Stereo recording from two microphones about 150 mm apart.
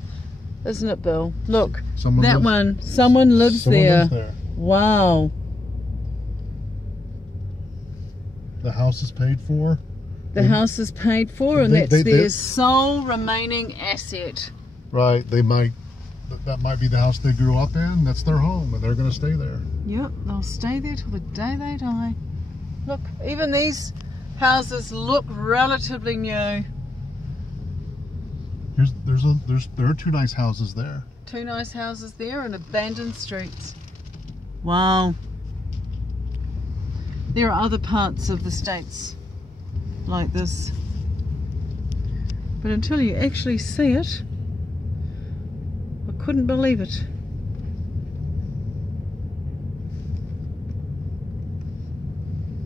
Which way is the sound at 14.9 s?
45° left (ahead or behind).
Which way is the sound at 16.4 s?
50° left (ahead or behind).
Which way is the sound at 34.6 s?
30° right (ahead or behind).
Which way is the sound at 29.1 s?
65° left (ahead or behind).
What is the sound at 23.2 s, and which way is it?
Speech, 15° right (ahead or behind).